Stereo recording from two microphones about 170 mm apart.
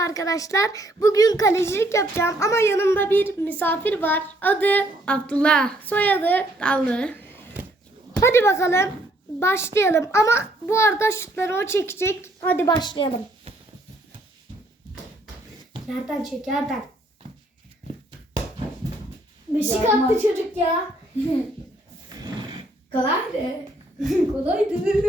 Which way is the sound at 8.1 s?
15° left (ahead or behind).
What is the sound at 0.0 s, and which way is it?
A woman's voice, 20° left (ahead or behind).